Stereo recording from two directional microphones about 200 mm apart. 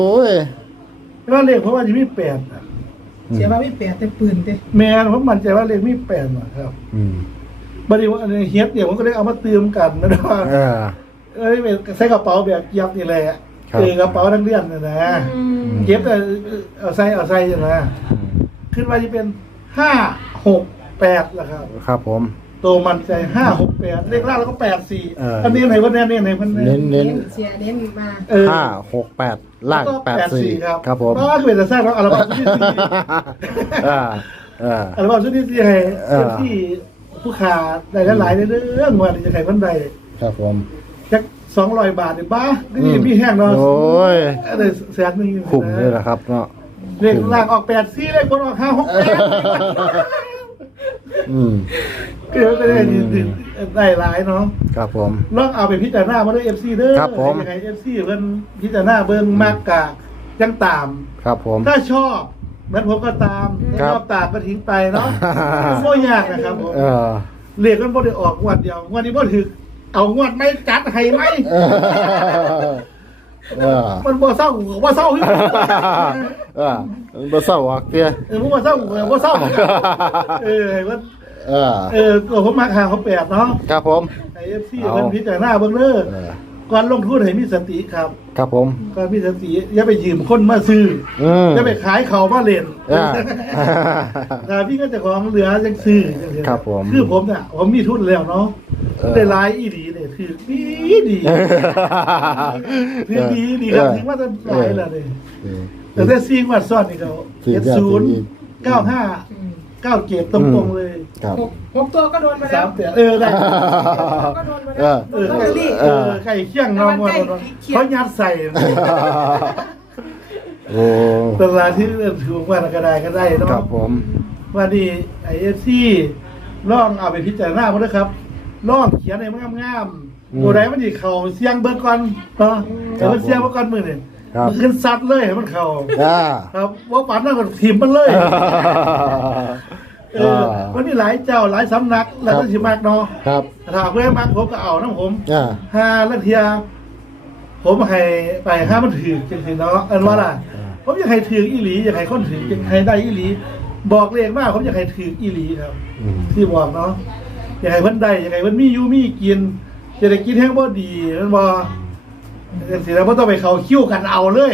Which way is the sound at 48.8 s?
25° right (ahead or behind).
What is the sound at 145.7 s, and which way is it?
Speech, 10° right (ahead or behind).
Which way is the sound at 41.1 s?
5° right (ahead or behind).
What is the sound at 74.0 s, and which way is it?
A man's voice, 5° right (ahead or behind).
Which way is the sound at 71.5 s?
25° right (ahead or behind).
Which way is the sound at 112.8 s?
5° right (ahead or behind).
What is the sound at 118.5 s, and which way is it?
Speech, 20° right (ahead or behind).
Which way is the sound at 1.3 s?
5° right (ahead or behind).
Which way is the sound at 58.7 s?
Centre (ahead or behind).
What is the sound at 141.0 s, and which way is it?
A man's voice, 5° right (ahead or behind).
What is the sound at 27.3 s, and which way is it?
A woman's voice, 60° left (ahead or behind).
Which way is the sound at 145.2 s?
25° right (ahead or behind).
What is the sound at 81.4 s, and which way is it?
Speech, 20° right (ahead or behind).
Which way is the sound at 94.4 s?
Centre (ahead or behind).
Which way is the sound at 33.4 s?
5° right (ahead or behind).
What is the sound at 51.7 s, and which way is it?
Speech, 55° left (ahead or behind).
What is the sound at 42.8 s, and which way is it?
Speech, 25° right (ahead or behind).